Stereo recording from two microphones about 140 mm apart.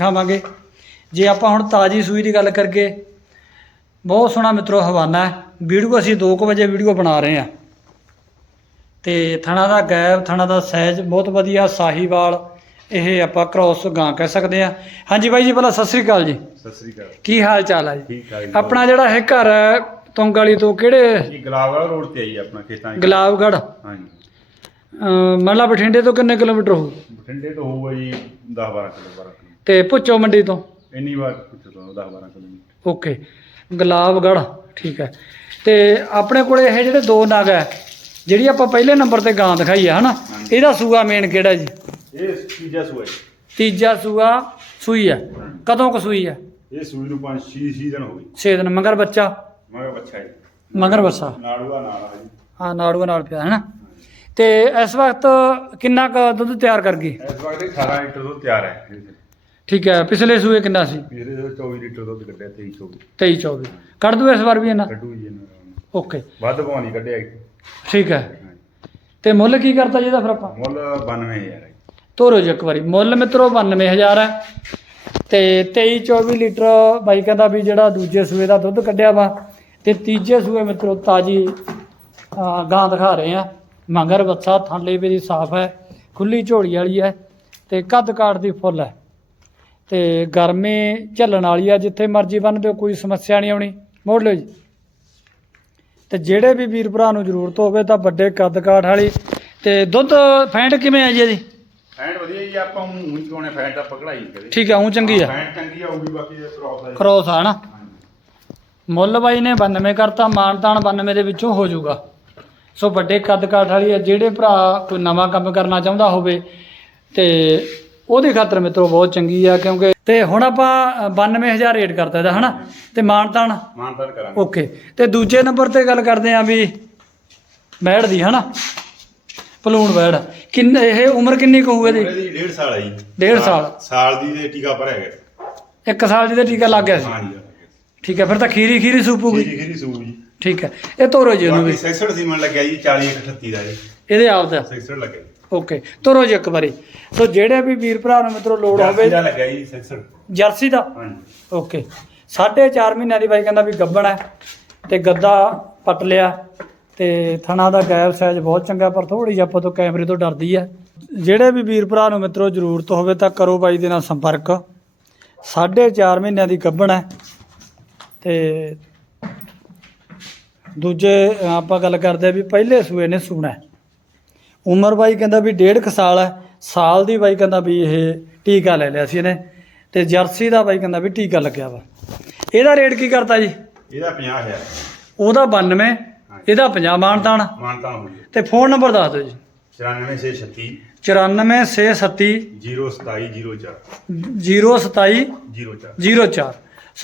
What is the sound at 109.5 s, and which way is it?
A man's voice, centre (ahead or behind).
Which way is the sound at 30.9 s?
20° right (ahead or behind).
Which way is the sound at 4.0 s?
5° right (ahead or behind).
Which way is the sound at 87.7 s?
5° left (ahead or behind).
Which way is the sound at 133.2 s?
15° right (ahead or behind).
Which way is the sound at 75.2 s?
5° left (ahead or behind).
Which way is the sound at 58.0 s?
10° right (ahead or behind).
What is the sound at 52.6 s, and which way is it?
Speech, 5° left (ahead or behind).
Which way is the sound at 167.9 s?
5° left (ahead or behind).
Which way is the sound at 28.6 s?
20° right (ahead or behind).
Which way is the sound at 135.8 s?
15° right (ahead or behind).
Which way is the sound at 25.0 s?
10° right (ahead or behind).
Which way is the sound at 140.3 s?
15° right (ahead or behind).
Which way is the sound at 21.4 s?
25° right (ahead or behind).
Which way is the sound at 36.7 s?
25° right (ahead or behind).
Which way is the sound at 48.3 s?
Centre (ahead or behind).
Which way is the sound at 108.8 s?
Centre (ahead or behind).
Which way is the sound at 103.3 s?
20° right (ahead or behind).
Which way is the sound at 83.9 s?
10° left (ahead or behind).